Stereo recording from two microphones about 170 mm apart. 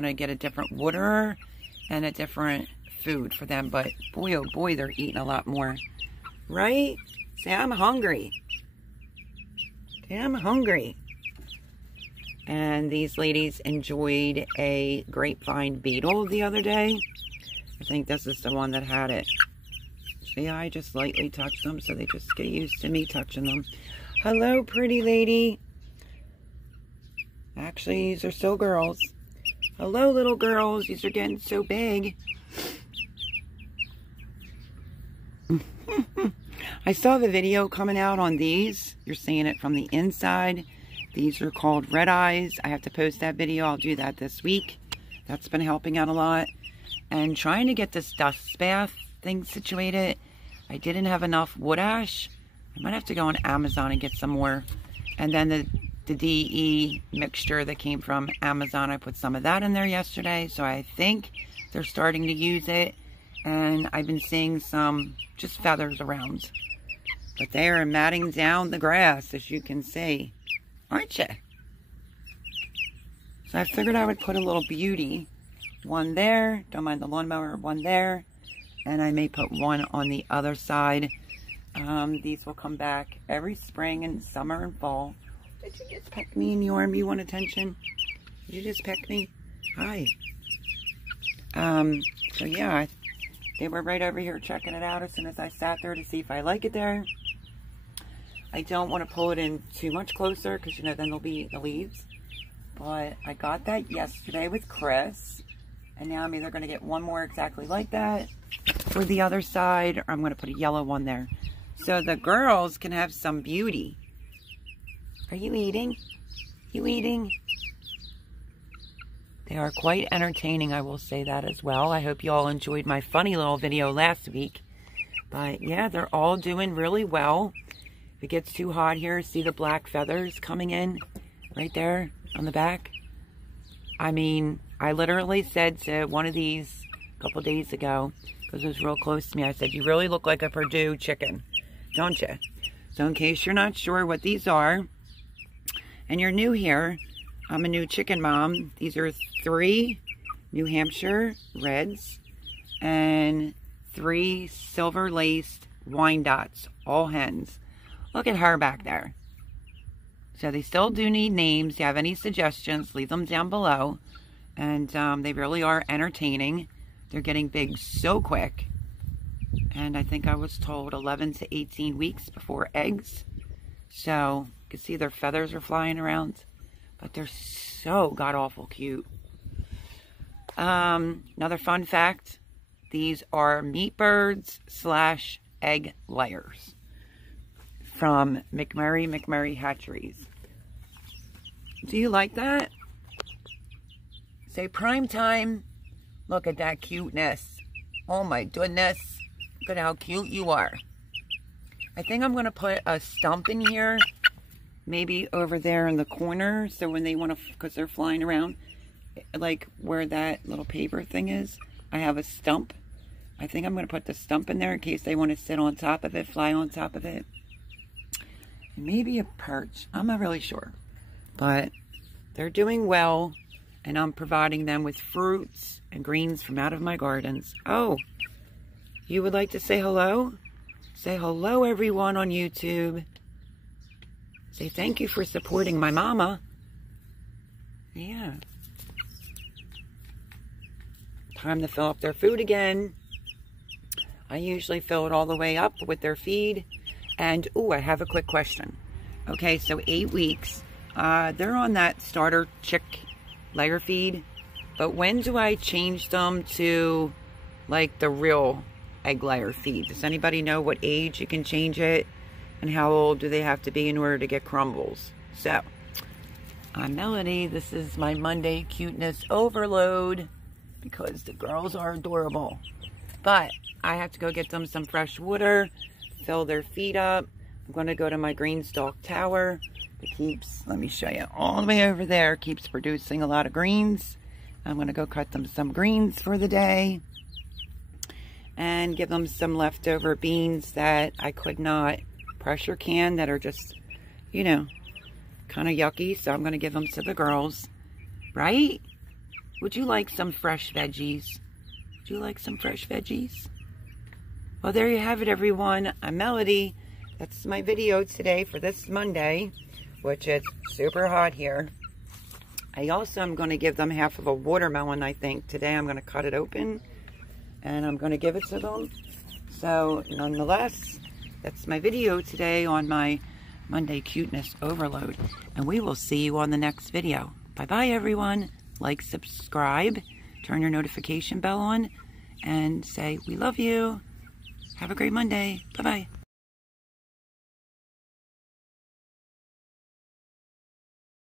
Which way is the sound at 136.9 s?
15° left (ahead or behind).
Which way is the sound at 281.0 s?
Centre (ahead or behind).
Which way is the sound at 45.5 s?
Centre (ahead or behind).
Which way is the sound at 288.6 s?
Centre (ahead or behind).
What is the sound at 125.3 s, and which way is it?
Speech, 15° right (ahead or behind).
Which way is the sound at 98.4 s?
5° left (ahead or behind).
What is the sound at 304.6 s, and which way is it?
A man's voice, centre (ahead or behind).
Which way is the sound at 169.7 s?
Centre (ahead or behind).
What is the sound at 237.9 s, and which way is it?
Speech, 10° left (ahead or behind).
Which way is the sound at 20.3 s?
5° left (ahead or behind).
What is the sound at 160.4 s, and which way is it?
Speech, centre (ahead or behind).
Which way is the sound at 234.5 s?
Centre (ahead or behind).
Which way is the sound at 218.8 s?
10° left (ahead or behind).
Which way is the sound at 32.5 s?
Centre (ahead or behind).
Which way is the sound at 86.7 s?
15° right (ahead or behind).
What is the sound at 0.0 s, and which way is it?
Speech, centre (ahead or behind).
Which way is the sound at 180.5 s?
Centre (ahead or behind).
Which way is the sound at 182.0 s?
Centre (ahead or behind).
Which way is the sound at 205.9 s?
Centre (ahead or behind).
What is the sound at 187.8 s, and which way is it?
Speech, 15° left (ahead or behind).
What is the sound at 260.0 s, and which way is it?
Speech, centre (ahead or behind).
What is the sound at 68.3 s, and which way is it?
Speech, centre (ahead or behind).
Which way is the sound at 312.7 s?
5° right (ahead or behind).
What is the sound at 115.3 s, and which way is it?
Speech, 10° left (ahead or behind).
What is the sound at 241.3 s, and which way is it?
Speech, 5° left (ahead or behind).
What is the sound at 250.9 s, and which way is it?
Speech, centre (ahead or behind).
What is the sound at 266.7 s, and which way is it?
Speech, 5° left (ahead or behind).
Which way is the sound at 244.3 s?
Centre (ahead or behind).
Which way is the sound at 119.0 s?
Centre (ahead or behind).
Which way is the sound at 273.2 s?
5° left (ahead or behind).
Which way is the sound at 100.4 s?
10° left (ahead or behind).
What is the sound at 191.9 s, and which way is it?
Speech, 5° left (ahead or behind).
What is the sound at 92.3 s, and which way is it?
Speech, 5° left (ahead or behind).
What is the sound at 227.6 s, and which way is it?
Speech, centre (ahead or behind).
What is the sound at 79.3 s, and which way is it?
Speech, 5° right (ahead or behind).